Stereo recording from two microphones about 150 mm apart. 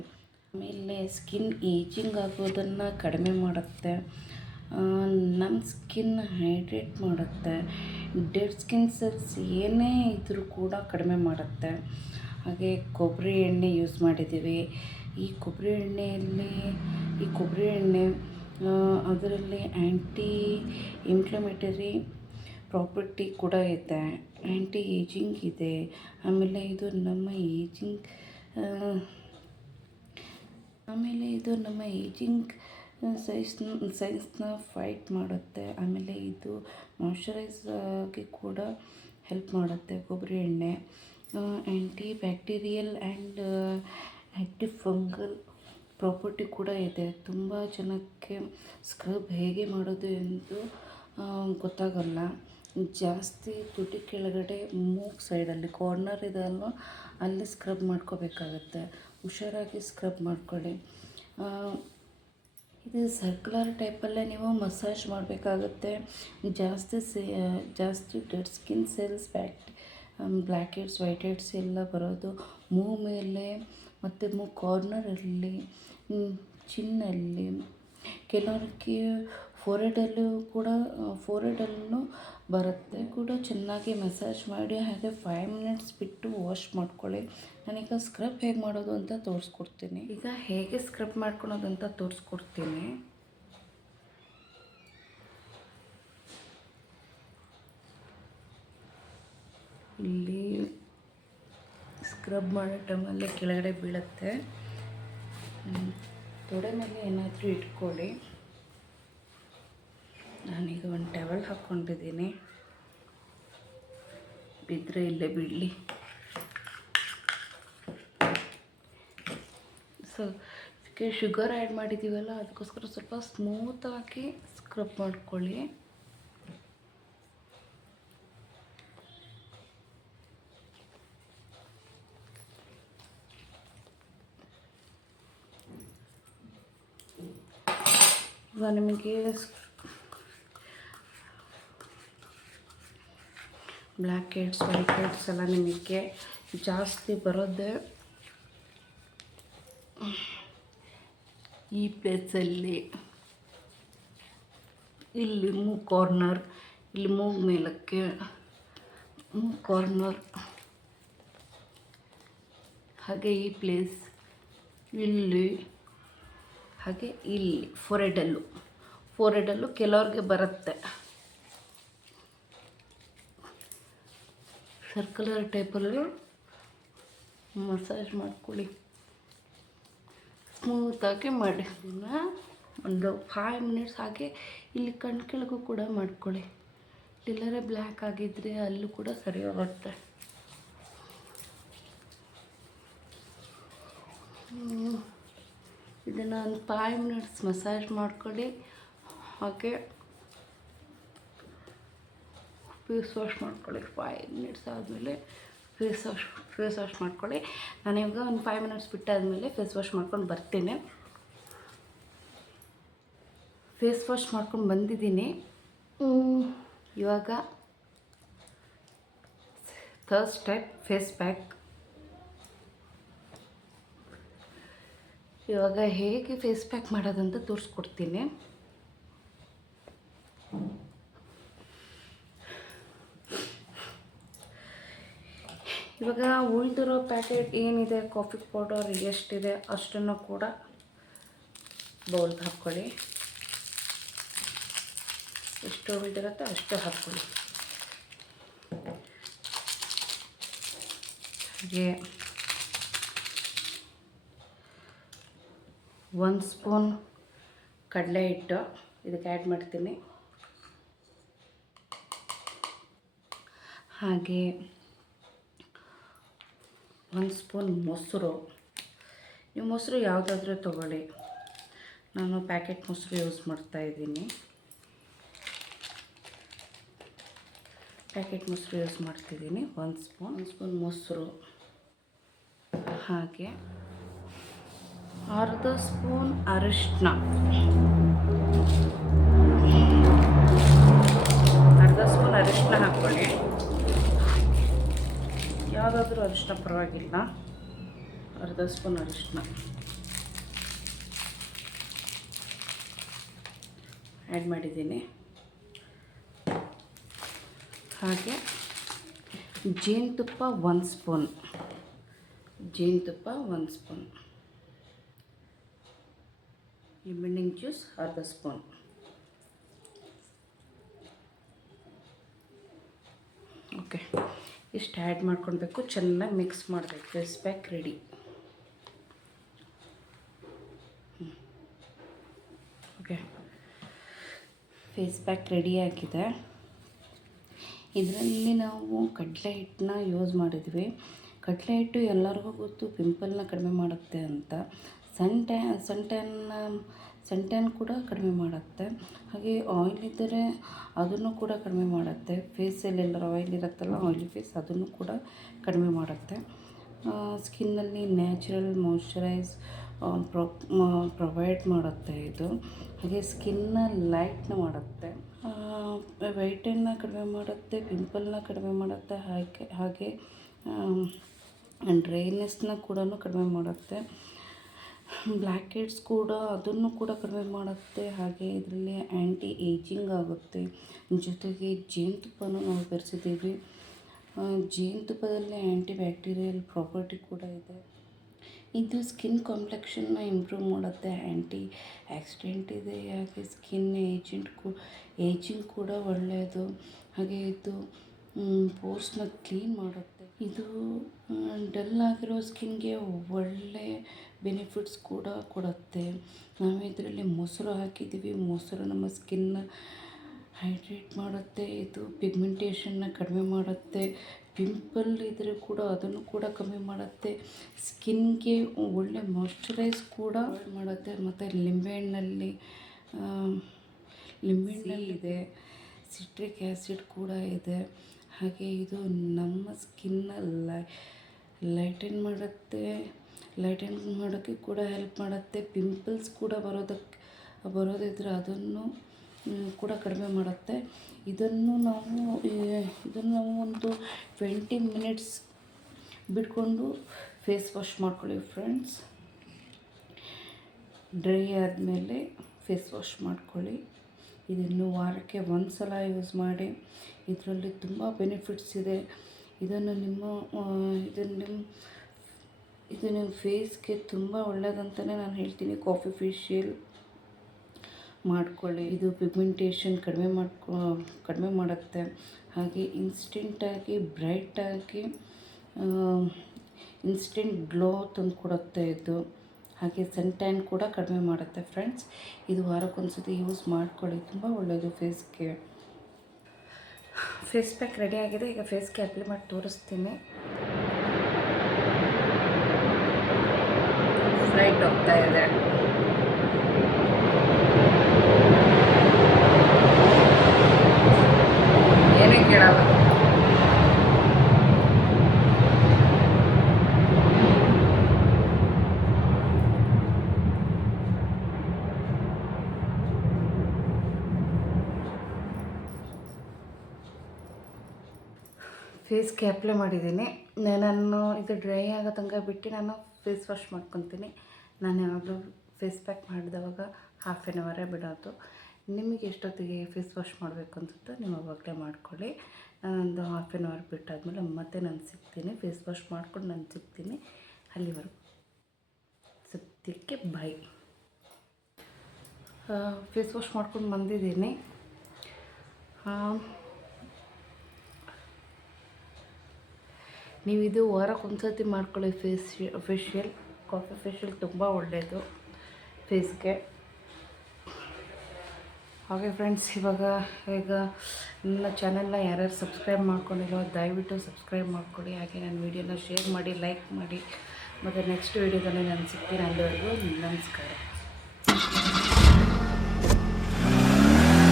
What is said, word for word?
ಆಮೇಲೆ skin ageing ಆಗೋದನ್ನು ಕಡಿಮೆ ಮಾಡುತ್ತೆ, ನಮ್ಮ ಸ್ಕಿನ್ ಹೈಡ್ರೇಟ್ ಮಾಡುತ್ತೆ, ಡೆಡ್ ಸ್ಕಿನ್ ಸೆಲ್ಸ್ ಏನೇ ಇದ್ದರೂ ಕೂಡ ಕಡಿಮೆ ಮಾಡುತ್ತೆ. ಹಾಗೆ ಕೊಬ್ಬರಿ ಎಣ್ಣೆ ಯೂಸ್ ಮಾಡಿದ್ದೀವಿ. ಈ ಕೊಬ್ಬರಿ ಎಣ್ಣೆಯಲ್ಲಿ ಈ ಕೊಬ್ಬರಿ ಎಣ್ಣೆ ಅದರಲ್ಲಿ ಆ್ಯಂಟಿ ಇನ್ಫ್ಲಮೇಟರಿ ಪ್ರಾಪರ್ಟಿ ಕೂಡ ಇದೆ, ಆ್ಯಂಟಿ ಏಜಿಂಗ್ ಇದೆ. ಆಮೇಲೆ ಇದು ನಮ್ಮ ಏಜಿಂಗ್ ಆಮೇಲೆ ಇದು ನಮ್ಮ ಏಜಿಂಗ್ ಸೈಜ್ನ ಸೈಜ್ನ ಫೈಟ್ ಮಾಡುತ್ತೆ. ಆಮೇಲೆ ಇದು ಮಾಯ್ಶ್ಚರೈಸ್ ಆಗಿ ಕೂಡ ಹೆಲ್ಪ್ ಮಾಡುತ್ತೆ ಕೊಬ್ಬರಿ ಎಣ್ಣೆ. ಆ್ಯಂಟಿ bacterial and anti fungal property ಕೂಡ ಇದೆ. ತುಂಬ ಜನಕ್ಕೆ ಸ್ಕ್ರಬ್ ಹೇಗೆ ಮಾಡೋದು ಎಂದು ಗೊತ್ತಾಗಲ್ಲ. ಜಾಸ್ತಿ ತುಟಿ ಕೆಳಗಡೆ ಮೂಗ್ ಸೈಡಲ್ಲಿ ಕಾರ್ನರ್ ಇದೆ ಅಲ್ವ, ಅಲ್ಲಿ ಸ್ಕ್ರಬ್ ಮಾಡ್ಕೋಬೇಕಾಗತ್ತೆ. ಹುಷಾರಾಗಿ ಸ್ಕ್ರಬ್ ಮಾಡ್ಕೊಳ್ಳಿ. ಇದು ಸರ್ಕ್ಯುಲರ್ ಟೈಪಲ್ಲೇ ನೀವು ಮಸಾಜ್ ಮಾಡಬೇಕಾಗತ್ತೆ. ಜಾಸ್ತಿ ಸೇ ಜಾಸ್ತಿ dead skin cells, back black heads, white heads ಎಲ್ಲ ಬರೋದು ಮೂಗು ಮೇಲೆ ಮತ್ತು ಮೂಗು ಕಾರ್ನರಲ್ಲಿ, ಚಿನ್ನಲ್ಲಿ, ಕೆಲವರಿಗೆ ಫೋರೆಡಲ್ಲೂ ಕೂಡ ಫೋರೆಡಲ್ಲೂ ಬರುತ್ತೆ ಕೂಡ ಚೆನ್ನಾಗಿ ಮಸಾಜ್ ಮಾಡಿ ಹಾಗೆ ಫೈವ್ ಮಿನಿಟ್ಸ್ ಬಿಟ್ಟು ವಾಶ್ ಮಾಡ್ಕೊಳ್ಳಿ. ನಾನೀಗ ಸ್ಕ್ರಬ್ ಹೇಗೆ ಮಾಡೋದು ಅಂತ ತೋರಿಸ್ಕೊಡ್ತೀನಿ. ಈಗ ಹೇಗೆ ಸ್ಕ್ರಬ್ ಮಾಡ್ಕೊಳೋದು ಅಂತ ತೋರಿಸ್ಕೊಡ್ತೀನಿ. ಇಲ್ಲಿ ಸ್ಕ್ರಬ್ ಮಾಡೋ ಟೈಮಲ್ಲಿ ಕೆಳಗಡೆ ಬೀಳುತ್ತೆ. ತೊಡೆ ಮೇಲೆ ಏನಾದರೂ ಇಟ್ಕೊಳ್ಳಿ. ನಾನೀಗ ಒಂದು ಟವೆಲ್ ಹಾಕ್ಕೊಂಡಿದ್ದೀನಿ, ಬಿದ್ದರೆ ಇಲ್ಲೇ ಬಿಡಲಿ. ಸೊ ಇದಕ್ಕೆ ಶುಗರ್ ಆ್ಯಡ್ ಮಾಡಿದ್ದೀವಲ್ಲ, ಅದಕ್ಕೋಸ್ಕರ ಸ್ವಲ್ಪ ಸ್ಮೂತಾಗಿ ಸ್ಕ್ರಬ್ ಮಾಡ್ಕೊಳ್ಳಿ. ಈಗ ನಿಮಗೆ ಬ್ಲ್ಯಾಕ್ ಹೆಡ್ಸ್, ವೈಟ್ ಹೆಡ್ಸ್ ಎಲ್ಲ ನಿಮಗೆ ಜಾಸ್ತಿ ಬರೋದೆ ಈ ಪ್ಲೇಸಲ್ಲಿ. ಇಲ್ಲಿ ಮೂಗು ಕಾರ್ನರ್, ಇಲ್ಲಿ ಮೂಗು ಮೇಲಕ್ಕೆ ಮೂಗು ಕಾರ್ನರ್, ಹಾಗೆ ಈ ಪ್ಲೇಸ್ ಇಲ್ಲಿ, ಹಾಗೆ ಇಲ್ಲಿ ಫೋರೆಡಲ್ಲೂ ಫೋರೆಡಲ್ಲೂ ಕೆಲವ್ರಿಗೆ ಬರುತ್ತೆ. ಸರ್ಕ್ಯುಲರ್ ಟೈಪಲ್ಲಿ ಮಸಾಜ್ ಮಾಡ್ಕೊಳ್ಳಿ, ಸ್ಮೂತಾಗಿ ಮಾಡಿ. ಅದನ್ನು ಒಂದು ಫೈವ್ ಮಿನಿಟ್ಸ್ ಹಾಗೆ ಇಲ್ಲಿ ಕಣ್ಣು ಕೆಳಗೂ ಕೂಡ ಮಾಡ್ಕೊಳ್ಳಿ. ಇಲ್ಲರೆ ಬ್ಲ್ಯಾಕ್ ಆಗಿದ್ದರೆ ಅಲ್ಲೂ ಕೂಡ ಸರಿ ಹೋಗುತ್ತೆ. ಇದನ್ನು ಒಂದು ಫೈವ್ ಮಿನಿಟ್ಸ್ ಮಸಾಜ್ ಮಾಡ್ಕೊಳ್ಳಿ. ಹಾಗೆ ಫೇಸ್ ವಾಶ್ ಮಾಡ್ಕೊಳ್ಳಿ. ಫೈವ್ ಮಿನಿಟ್ಸ್ ಆದಮೇಲೆ ಫೇಸ್ ವಾಶ್ ಫೇಸ್ ವಾಶ್ ಮಾಡ್ಕೊಳ್ಳಿ. ನಾನು ಇವಾಗ ಒಂದು ಫೈವ್ ಮಿನಿಟ್ಸ್ ಬಿಟ್ಟಾದಮೇಲೆ ಫೇಸ್ ವಾಶ್ ಮಾಡ್ಕೊಂಡು ಬರ್ತೀನಿ. ಫೇಸ್ ವಾಶ್ ಮಾಡ್ಕೊಂಡು ಬಂದಿದ್ದೀನಿ. ಇವಾಗ ಥರ್ಡ್ ಸ್ಟೆಪ್ ಫೇಸ್ ಪ್ಯಾಕ್. ಇವಾಗ ಹೇಗೆ ಫೇಸ್ ಪ್ಯಾಕ್ ಮಾಡೋದಂತ ತೋರಿಸ್ಕೊಡ್ತೀನಿ. ಇವಾಗ ಉಳಿದಿರೋ ಪ್ಯಾಕೆಟ್ ಏನಿದೆ, ಕಾಫಿ ಪೌಡರ್ ಎಷ್ಟಿದೆ ಅಷ್ಟನ್ನು ಕೂಡ ಬೌಲ್ಗೆ ಹಾಕ್ಕೊಳ್ಳಿ. ಎಷ್ಟು ಉಳಿದಿರುತ್ತೆ ಅಷ್ಟು ಹಾಕ್ಕೊಳ್ಳಿ. ಹಾಗೆ ಒಂದು ಸ್ಪೂನ್ ಕಡಲೆ ಹಿಟ್ಟು ಇದಕ್ಕೆ ಆ್ಯಡ್ ಮಾಡ್ತೀನಿ. ಹಾಗೆ ಒಂದು ಸ್ಪೂನ್ ಮೊಸರು. ನೀವು ಮೊಸರು ಯಾವುದಾದ್ರೂ ತೊಗೊಳ್ಳಿ, ನಾನು ಪ್ಯಾಕೆಟ್ ಮೊಸರು ಯೂಸ್ ಮಾಡ್ತಾಯಿದ್ದೀನಿ. ಪ್ಯಾಕೆಟ್ ಮೊಸರು ಯೂಸ್ ಮಾಡ್ತಿದ್ದೀನಿ. ಒಂದು ಸ್ಪೂನ್ ಒಂದು ಸ್ಪೂನ್ ಮೊಸರು. ಹಾಗೆ ಅರ್ಧ ಸ್ಪೂನ್ ಅರಿಶಿನ, ಅರ್ಧ ಸ್ಪೂನ್ ಅರಿಶಿನ ಹಾಕ್ಕೊಳ್ಳಿ. ಯಾವುದಾದ್ರೂ ಅರಿಶಿನ ಪರವಾಗಿಲ್ಲ. ಅರ್ಧ ಸ್ಪೂನ್ ಅರಿಶಿನ ಆ್ಯಡ್ ಮಾಡಿದ್ದೀನಿ. ಹಾಗೆ ಜೇನುತುಪ್ಪ ಒಂದು ಸ್ಪೂನ್ ಜೇನುತುಪ್ಪ ಒಂದು ಸ್ಪೂನ್ ಲೆಮನ್ ಜ್ಯೂಸ್ ಅರ್ಧ ಸ್ಪೂನ್ ಓಕೆ ಇಷ್ಟು ಆ್ಯಡ್ ಮಾಡ್ಕೊಳ್ಬೇಕು. ಚೆನ್ನಾಗಿ ಮಿಕ್ಸ್ ಮಾಡಬೇಕು. Face pack ready. Okay face pack ರೆಡಿಯಾಗಿದೆ. ಇದರಲ್ಲಿ ನಾವು ಕಡಲೆ ಹಿಟ್ಟನ್ನ ಯೂಸ್ ಮಾಡಿದ್ವಿ. ಕಡಲೆ ಹಿಟ್ಟು ಎಲ್ಲರಿಗೂ ಗೊತ್ತು ಪಿಂಪಲ್ನ ಕಡಿಮೆ ಮಾಡುತ್ತೆ ಅಂತ. ಸನ್ ಟ್ಯಾನ್ ಸನ್ ಟ್ಯಾನ್ ಸನ್ ಟ್ಯಾನ್ ಕೂಡ ಕಡಿಮೆ ಮಾಡುತ್ತೆ. ಹಾಗೆ ಆಯಿಲ್ ಇದ್ದರೆ ಅದನ್ನು ಕೂಡ ಕಡಿಮೆ ಮಾಡುತ್ತೆ. ಫೇಸಲ್ಲಿ ಎಲ್ಲರ ಆಯಿಲ್ ಇರುತ್ತಲ್ಲ, ಆಯಿಲಿ ಫೇಸ್, ಅದನ್ನು ಕೂಡ ಕಡಿಮೆ ಮಾಡುತ್ತೆ. ಸ್ಕಿನ್ನಲ್ಲಿ ನ್ಯಾಚುರಲ್ ಮಾಯ್ಶ್ಚರೈಸ್ ಪ್ರೊ ಪ್ರೊವೈಡ್ ಮಾಡುತ್ತೆ ಇದು. ಹಾಗೆ ಸ್ಕಿನ್ನ ಲೈಟ್ನ ಮಾಡುತ್ತೆ, ವೈಟನ್ನ ಕಡಿಮೆ ಮಾಡುತ್ತೆ, ಪಿಂಪಲ್ನ ಕಡಿಮೆ ಮಾಡುತ್ತೆ, ಹಾಗೆ ಹಾಗೆ ಡ್ರೈನೆಸ್ನ ಕೂಡ ಕಡಿಮೆ ಮಾಡುತ್ತೆ. ಬ್ಲ್ಯಾಕ್ ಹೆಡ್ಸ್ ಕೂಡ ಅದನ್ನು ಕೂಡ ಕಡಿಮೆ ಮಾಡುತ್ತೆ. ಹಾಗೆ ಇದರಲ್ಲಿ ಆ್ಯಂಟಿ ಏಜಿಂಗ್ ಆಗುತ್ತೆ. ಜೊತೆಗೆ ಜೇನುತುಪ್ಪನೂ ನಾವು ಬೆರೆಸಿದ್ದೀವಿ. ಜೇನುತುಪ್ಪದಲ್ಲಿ ಆ್ಯಂಟಿ ಬ್ಯಾಕ್ಟೀರಿಯಲ್ ಪ್ರಾಪರ್ಟಿ ಕೂಡ ಇದೆ. ಇದು ಸ್ಕಿನ್ ಕಾಂಪ್ಲೆಕ್ಷನ್ನ ಇಂಪ್ರೂವ್ ಮಾಡುತ್ತೆ. ಆ್ಯಂಟಿ ಆಕ್ಸಿಡೆಂಟ್ ಇದೆ. ಹಾಗೆ ಸ್ಕಿನ್ ಏಜೆಂಟ್ ಕೂ ಏಜಿಂಗ್ ಕೂಡ ಒಳ್ಳೆಯದು. ಹಾಗೆ ಇದು ಪೋರ್ಸ್ನ ಕ್ಲೀನ್ ಮಾಡುತ್ತೆ. ಇದು ಡಲ್ ಆಗಿರೋ ಸ್ಕಿನ್ಗೆ ಒಳ್ಳೆ ಬೆನಿಫಿಟ್ಸ್ ಕೂಡ ಕೊಡುತ್ತೆ. ನಾವು ಇದರಲ್ಲಿ ಮೊಸರು ಹಾಕಿದ್ದೀವಿ. ಮೊಸರು ನಮ್ಮ ಸ್ಕಿನ್ನ ಹೈಡ್ರೇಟ್ ಮಾಡುತ್ತೆ. ಇದು ಪಿಗ್ಮೆಂಟೇಷನ್ನ ಕಡಿಮೆ ಮಾಡುತ್ತೆ. ಪಿಂಪಲ್ ಇದ್ದರೆ ಕೂಡ ಅದನ್ನು ಕೂಡ ಕಮ್ಮಿ ಮಾಡುತ್ತೆ. ಸ್ಕಿನ್ಗೆ ಒಳ್ಳೆ ಮಾಯ್ಶ್ಚರೈಸ್ ಕೂಡ ಮಾಡುತ್ತೆ. ಮತ್ತು ಲಿಂಬೆಹಣ್ಣಲ್ಲಿ ಲಿಂಬೆಹಣ್ಣಲ್ಲಿ ಇದೆ ಸಿಟ್ರಿಕ್ ಆ್ಯಸಿಡ್ ಕೂಡ ಇದೆ. ಹಾಗೆ ಇದು ನಮ್ಮ ಸ್ಕಿನ್ನ ಲೈ ಲೈಟನ್ ಮಾಡುತ್ತೆ. ಲೈಟನ್ ಮಾಡೋಕ್ಕೆ ಕೂಡ ಹೆಲ್ಪ್ ಮಾಡುತ್ತೆ. ಪಿಂಪಲ್ಸ್ ಕೂಡ ಬರೋದಕ್ಕೆ ಬರೋದಿದ್ರೆ ಅದನ್ನು ಕೂಡ ಕಡಿಮೆ ಮಾಡುತ್ತೆ. ಇದನ್ನು ನಾವು ಇದನ್ನು ನಾವು ಒಂದು ಟ್ವೆಂಟಿ ಮಿನಿಟ್ಸ್ ಬಿಟ್ಕೊಂಡು ಫೇಸ್ ವಾಶ್ ಮಾಡ್ಕೊಳ್ಳಿ ಫ್ರೆಂಡ್ಸ್. ಡ್ರೈ ಆದಮೇಲೆ ಫೇಸ್ ವಾಶ್ ಮಾಡ್ಕೊಳ್ಳಿ. ಇದನ್ನು ವಾರಕ್ಕೆ ಒಂದು ಸಲ ಯೂಸ್ ಮಾಡಿ. ಇದರಲ್ಲಿ ತುಂಬ ಬೆನಿಫಿಟ್ಸ್ ಇದೆ. ಇದನ್ನು ನಿಮ್ಮ ಇದನ್ನು ನಿಮ್ಮ ಇದು ನಿಮ್ಮ ಫೇಸ್ಗೆ ತುಂಬ ಒಳ್ಳೆಯದಂತಲೇ ನಾನು ಹೇಳ್ತೀನಿ. ಕಾಫಿ ಫೇಶಿಯಲ್ ಮಾಡ್ಕೊಳ್ಳಿ. ಇದು ಪಿಗ್ಮೆಂಟೇಷನ್ ಕಡಿಮೆ ಮಾಡ್ಕೊ ಕಡಿಮೆ ಮಾಡುತ್ತೆ. ಹಾಗೆ ಇನ್ಸ್ಟೆಂಟಾಗಿ ಬ್ರೈಟಾಗಿ ಇನ್ಸ್ಟೆಂಟ್ ಗ್ಲೋ ತಂದು ಕೊಡುತ್ತೆ ಇದು. ಹಾಗೆ ಸನ್ ಟ್ಯಾನ್ ಕೂಡ ಕಡಿಮೆ ಮಾಡುತ್ತೆ ಫ್ರೆಂಡ್ಸ್. ಇದು ವಾರಕ್ಕೊಂದು ಸತಿ ಯೂಸ್ ಮಾಡ್ಕೊಳ್ಳಿ. ತುಂಬ ಒಳ್ಳೆಯದು ಫೇಸ್ಗೆ. ಫೇಸ್ ಪ್ಯಾಕ್ ರೆಡಿ ಆಗಿದೆ. ಈಗ ಫೇಸ್ಗೆ ಅಪ್ಲೈ ಮಾಡಿ ತೋರಿಸ್ತೀನಿ. ಫ್ಲೈಟ್ ಹೋಗ್ತಾ ಇದೆ. ಏನೇ ಕೇಳಲ್ಲ. ಫೇಸ್ಗೆ ಅಪ್ಲೈ ಮಾಡಿದ್ದೀನಿ. ನಾನು ಇದು ಡ್ರೈ ಆಗೋ ತನಕ ಬಿಟ್ಟು ನಾನು ಫೇಸ್ ವಾಶ್ ಮಾಡ್ಕೊತೀನಿ. ನಾನು ಯಾವಾಗಲೂ ಫೇಸ್ ಪ್ಯಾಕ್ ಮಾಡಿದವಾಗ ಹಾಫ್ ಆನ್ ಅವರೇ ಬಿಡೋದು. ನಿಮಗೆ ಎಷ್ಟೊತ್ತಿಗೆ ಫೇಸ್ ವಾಶ್ ಮಾಡಬೇಕು ಅನ್ಸುತ್ತೋ ನೀವು ಅವಾಗಲೇ ಮಾಡ್ಕೊಳ್ಳಿ. ನಾನೊಂದು ಹಾಫ್ ಆನ್ ಅವರ್ ಬಿಟ್ಟಾದಮೇಲೆ ಮತ್ತೆ ನಾನು ಸಿಗ್ತೀನಿ. ಫೇಸ್ ವಾಶ್ ಮಾಡ್ಕೊಂಡು ನಾನು ಸಿಗ್ತೀನಿ. ಅಲ್ಲಿವರೆಗೂ ಸದ್ಯಕ್ಕೆ ಬಾಯ್. ಫೇಸ್ ವಾಶ್ ಮಾಡ್ಕೊಂಡು ಬಂದಿದ್ದೀನಿ. ನೀವು ಇದು ವಾರಕ್ಕೆ ಒಂದು ಸರ್ತಿ ಮಾಡ್ಕೊಳ್ಳಿ ಫೇಸ್ ಫೇಶಿಯಲ್. ಕಾಫಿ ಫೇಶಿಯಲ್ ತುಂಬ ಒಳ್ಳೆಯದು ಫೇಸ್ಗೆ. ಹಾಗೆ ಫ್ರೆಂಡ್ಸ್, ಇವಾಗ ಈಗ ನನ್ನ ಚಾನಲ್ನ ಯಾರ್ಯಾರು ಸಬ್ಸ್ಕ್ರೈಬ್ ಮಾಡ್ಕೊಂಡಿರೋ ದಯವಿಟ್ಟು ಸಬ್ಸ್ಕ್ರೈಬ್ ಮಾಡ್ಕೊಳ್ಳಿ. ಹಾಗೆ ನನ್ನ ವೀಡಿಯೋನ ಶೇರ್ ಮಾಡಿ, ಲೈಕ್ ಮಾಡಿ. ಮತ್ತು ನೆಕ್ಸ್ಟ್ ವೀಡಿಯೋದಲ್ಲಿ ನಾನು ಸಿಗ್ತೀನಿ. ಅಲ್ಲಿವರೆಗೂ ನಮಸ್ಕಾರ.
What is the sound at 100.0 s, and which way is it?
Speech, 15° left (ahead or behind).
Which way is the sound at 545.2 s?
10° left (ahead or behind).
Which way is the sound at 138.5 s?
10° left (ahead or behind).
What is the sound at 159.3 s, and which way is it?
Speech, 5° left (ahead or behind).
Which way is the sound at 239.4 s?
15° left (ahead or behind).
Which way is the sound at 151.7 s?
10° left (ahead or behind).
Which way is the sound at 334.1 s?
Centre (ahead or behind).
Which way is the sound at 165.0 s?
5° left (ahead or behind).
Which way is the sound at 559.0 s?
5° left (ahead or behind).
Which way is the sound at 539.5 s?
10° left (ahead or behind).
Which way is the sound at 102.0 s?
15° left (ahead or behind).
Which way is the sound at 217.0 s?
10° left (ahead or behind).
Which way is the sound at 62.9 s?
15° right (ahead or behind).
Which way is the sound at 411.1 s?
Centre (ahead or behind).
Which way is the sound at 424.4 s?
Centre (ahead or behind).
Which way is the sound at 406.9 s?
5° right (ahead or behind).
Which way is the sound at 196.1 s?
20° left (ahead or behind).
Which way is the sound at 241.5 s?
10° left (ahead or behind).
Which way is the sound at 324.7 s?
5° left (ahead or behind).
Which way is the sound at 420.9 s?
Centre (ahead or behind).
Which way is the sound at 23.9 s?
5° right (ahead or behind).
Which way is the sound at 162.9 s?
5° left (ahead or behind).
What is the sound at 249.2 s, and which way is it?
Typewriter, 5° left (ahead or behind).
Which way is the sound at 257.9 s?
Centre (ahead or behind).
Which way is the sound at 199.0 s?
5° left (ahead or behind).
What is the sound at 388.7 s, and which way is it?
Speech, centre (ahead or behind).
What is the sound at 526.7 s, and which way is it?
Speech, 15° left (ahead or behind).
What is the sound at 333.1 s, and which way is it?
Speech, 5° left (ahead or behind).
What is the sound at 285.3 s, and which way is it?
Speech, 5° left (ahead or behind).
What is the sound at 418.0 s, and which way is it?
Speech, centre (ahead or behind).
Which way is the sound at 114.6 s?
5° left (ahead or behind).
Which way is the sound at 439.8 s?
Centre (ahead or behind).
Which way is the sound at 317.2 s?
15° left (ahead or behind).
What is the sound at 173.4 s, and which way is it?
Dog, 10° left (ahead or behind).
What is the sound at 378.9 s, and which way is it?
Speech, 15° right (ahead or behind).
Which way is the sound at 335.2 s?
5° right (ahead or behind).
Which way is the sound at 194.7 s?
5° left (ahead or behind).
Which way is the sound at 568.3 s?
5° left (ahead or behind).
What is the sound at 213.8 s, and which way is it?
A woman's voice, 10° left (ahead or behind).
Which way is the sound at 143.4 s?
5° right (ahead or behind).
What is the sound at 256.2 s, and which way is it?
Speech, 15° left (ahead or behind).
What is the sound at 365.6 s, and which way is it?
Speech, 10° right (ahead or behind).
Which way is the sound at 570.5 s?
10° left (ahead or behind).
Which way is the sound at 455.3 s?
10° right (ahead or behind).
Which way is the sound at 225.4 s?
10° left (ahead or behind).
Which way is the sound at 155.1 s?
10° left (ahead or behind).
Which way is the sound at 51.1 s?
10° right (ahead or behind).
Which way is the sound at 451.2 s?
10° right (ahead or behind).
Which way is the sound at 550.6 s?
Centre (ahead or behind).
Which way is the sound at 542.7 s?
10° left (ahead or behind).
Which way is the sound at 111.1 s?
Centre (ahead or behind).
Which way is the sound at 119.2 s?
5° left (ahead or behind).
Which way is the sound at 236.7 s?
30° left (ahead or behind).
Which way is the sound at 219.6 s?
10° left (ahead or behind).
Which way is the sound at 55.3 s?
20° right (ahead or behind).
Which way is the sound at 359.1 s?
10° right (ahead or behind).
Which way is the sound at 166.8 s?
5° left (ahead or behind).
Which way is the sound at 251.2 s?
Centre (ahead or behind).